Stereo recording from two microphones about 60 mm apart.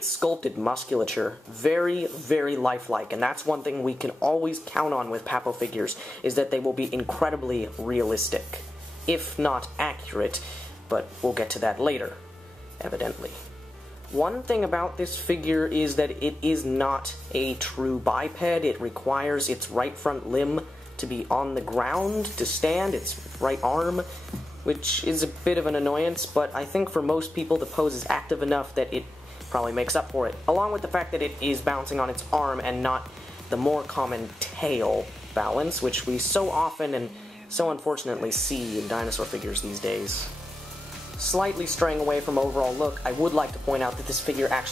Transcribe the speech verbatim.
sculpted musculature, very, very lifelike, and that's one thing we can always count on with Papo figures, is that they will be incredibly realistic, if not accurate, but we'll get to that later, evidently. One thing about this figure is that it is not a true biped. It requires its right front limb to be on the ground to stand, its right arm, which is a bit of an annoyance, but I think for most people the pose is active enough that it probably makes up for it, along with the fact that it is bouncing on its arm and not the more common tail balance, which we so often and so unfortunately see in dinosaur figures these days. Slightly straying away from overall look, I would like to point out that this figure actually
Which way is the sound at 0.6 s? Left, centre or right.
Centre.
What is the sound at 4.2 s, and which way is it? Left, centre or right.
Speech, centre.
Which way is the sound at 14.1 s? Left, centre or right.
Centre.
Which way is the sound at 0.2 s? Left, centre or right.
Centre.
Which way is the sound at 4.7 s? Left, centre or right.
Centre.